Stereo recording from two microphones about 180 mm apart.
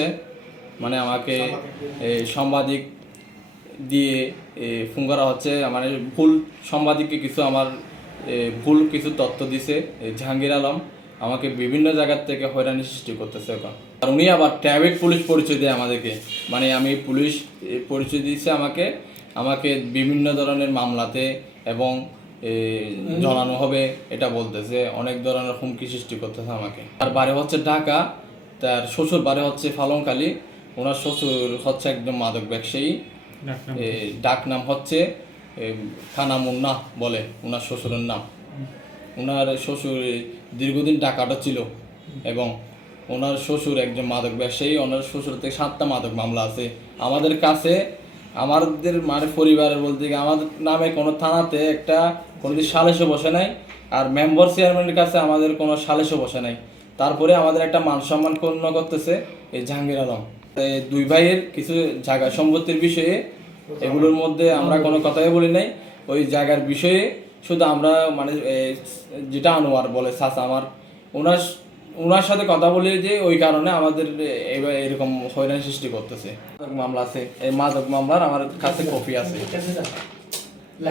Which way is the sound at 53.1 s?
30° left (ahead or behind).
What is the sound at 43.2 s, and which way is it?
A man's voice, 30° left (ahead or behind).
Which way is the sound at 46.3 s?
30° left (ahead or behind).